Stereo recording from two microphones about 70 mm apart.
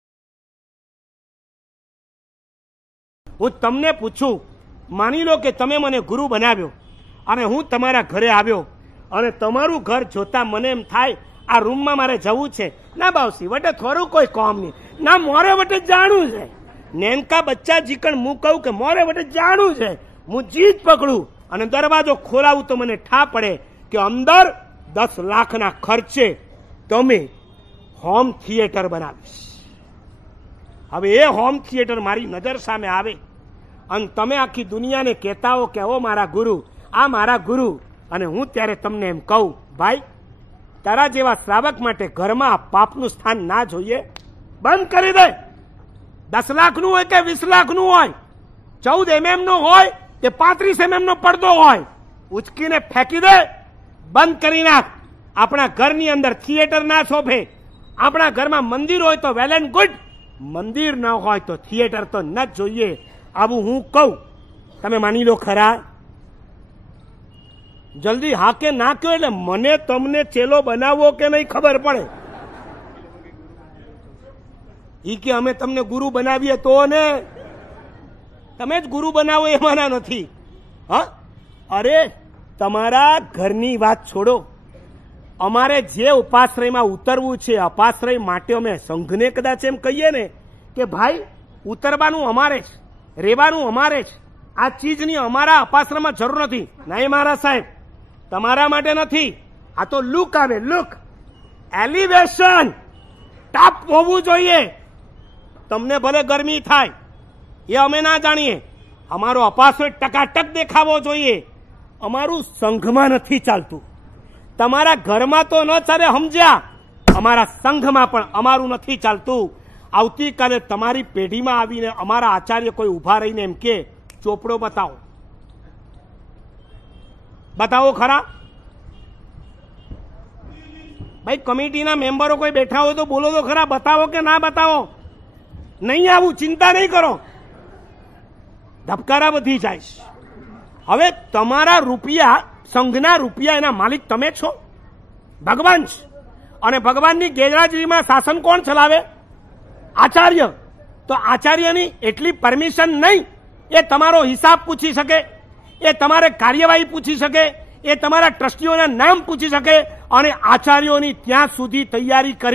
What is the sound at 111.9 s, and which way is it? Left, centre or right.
A man's voice, left.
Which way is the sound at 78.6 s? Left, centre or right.
Centre.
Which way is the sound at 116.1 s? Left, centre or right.
Left.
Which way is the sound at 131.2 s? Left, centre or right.
Centre.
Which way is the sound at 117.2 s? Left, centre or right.
Left.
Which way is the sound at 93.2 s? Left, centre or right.
Left.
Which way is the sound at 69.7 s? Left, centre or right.
Left.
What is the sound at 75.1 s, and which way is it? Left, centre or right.
A man's voice, centre.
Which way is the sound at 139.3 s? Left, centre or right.
Centre.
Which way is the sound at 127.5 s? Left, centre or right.
Centre.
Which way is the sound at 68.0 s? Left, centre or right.
Left.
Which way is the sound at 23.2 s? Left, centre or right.
Left.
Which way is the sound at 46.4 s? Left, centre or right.
Centre.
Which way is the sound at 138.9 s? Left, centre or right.
Left.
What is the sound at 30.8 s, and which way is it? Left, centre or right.
A man's voice, centre.